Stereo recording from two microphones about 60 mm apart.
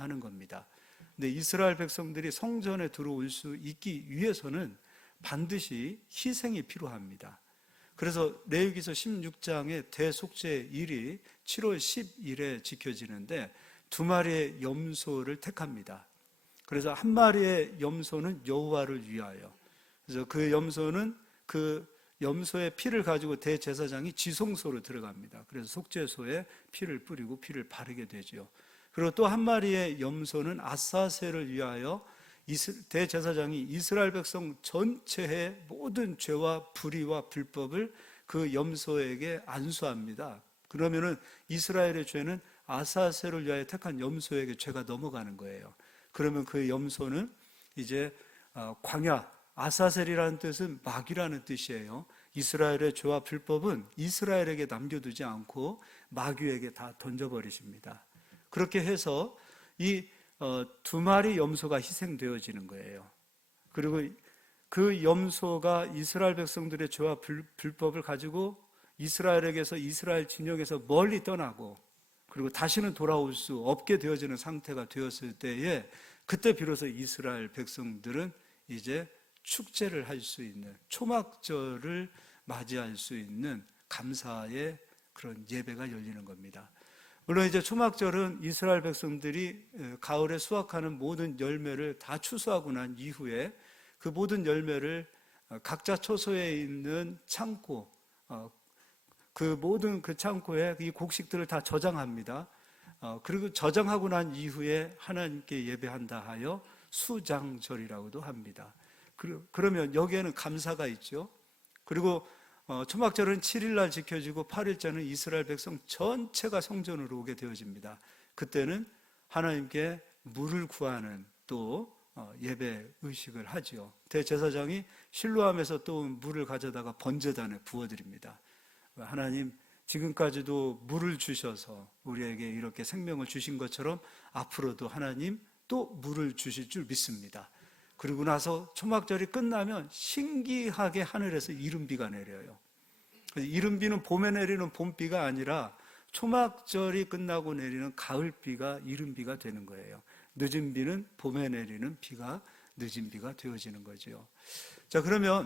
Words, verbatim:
하는 겁니다. 근데 이스라엘 백성들이 성전에 들어올 수 있기 위해서는 반드시 희생이 필요합니다. 그래서 레위기서 십육 장의 대속죄일이 칠월 십일에 지켜지는데 두 마리의 염소를 택합니다. 그래서 한 마리의 염소는 여호와를 위하여, 그래서 그 염소는 그 염소의 피를 가지고 대제사장이 지성소로 들어갑니다. 그래서 속죄소에 피를 뿌리고 피를 바르게 되죠. 그리고 또 한 마리의 염소는 아사셀을 위하여 대제사장이 이스라엘 백성 전체의 모든 죄와 불의와 불법을 그 염소에게 안수합니다. 그러면은 이스라엘의 죄는 아사셀을 위하여 택한 염소에게 죄가 넘어가는 거예요. 그러면 그 염소는 이제 광야, 아사셀이라는 뜻은 마귀라는 뜻이에요. 이스라엘의 죄와 불법은 이스라엘에게 남겨두지 않고 마귀에게 다 던져버리십니다. 그렇게 해서 이 두 마리 염소가 희생되어지는 거예요. 그리고 그 염소가 이스라엘 백성들의 죄와 불법을 가지고 이스라엘에게서, 이스라엘 진영에서 멀리 떠나고 그리고 다시는 돌아올 수 없게 되어지는 상태가 되었을 때에, 그때 비로소 이스라엘 백성들은 이제 축제를 할 수 있는, 초막절을 맞이할 수 있는 감사의 그런 예배가 열리는 겁니다. 물론 이제 초막절은 이스라엘 백성들이 가을에 수확하는 모든 열매를 다 추수하고 난 이후에 그 모든 열매를 각자 처소에 있는 창고, 그 모든 그 창고에 이 곡식들을 다 저장합니다. 그리고 저장하고 난 이후에 하나님께 예배한다 하여 수장절이라고도 합니다. 그러면 여기에는 감사가 있죠. 그리고 초막절은 칠 일날 지켜지고 팔 일째는 이스라엘 백성 전체가 성전으로 오게 되어집니다. 그때는 하나님께 물을 구하는 또 예배 의식을 하지요. 대제사장이 실로암에서 또 물을 가져다가 번제단에 부어드립니다. 하나님, 지금까지도 물을 주셔서 우리에게 이렇게 생명을 주신 것처럼 앞으로도 하나님 또 물을 주실 줄 믿습니다. 그리고 나서 초막절이 끝나면 신기하게 하늘에서 이른비가 내려요. 이른비는 봄에 내리는 봄비가 아니라 초막절이 끝나고 내리는 가을비가 이른비가 되는 거예요. 늦은 비는 봄에 내리는 비가 늦은 비가 되어지는 거죠. 자, 그러면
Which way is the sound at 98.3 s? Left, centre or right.
Right.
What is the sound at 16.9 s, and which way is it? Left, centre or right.
Speech, left.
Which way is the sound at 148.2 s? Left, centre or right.
Right.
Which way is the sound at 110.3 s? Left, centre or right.
Centre.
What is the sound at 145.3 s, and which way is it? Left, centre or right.
A man's voice, centre.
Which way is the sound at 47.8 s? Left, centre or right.
Centre.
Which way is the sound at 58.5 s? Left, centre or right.
Centre.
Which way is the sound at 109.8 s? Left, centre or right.
Centre.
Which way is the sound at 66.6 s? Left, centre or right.
Right.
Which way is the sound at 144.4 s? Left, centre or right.
Centre.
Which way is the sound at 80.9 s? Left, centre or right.
Centre.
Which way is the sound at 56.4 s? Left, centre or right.
Right.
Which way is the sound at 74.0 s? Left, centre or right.
Centre.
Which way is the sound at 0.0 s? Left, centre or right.
Centre.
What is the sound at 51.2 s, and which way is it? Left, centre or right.
Speech, centre.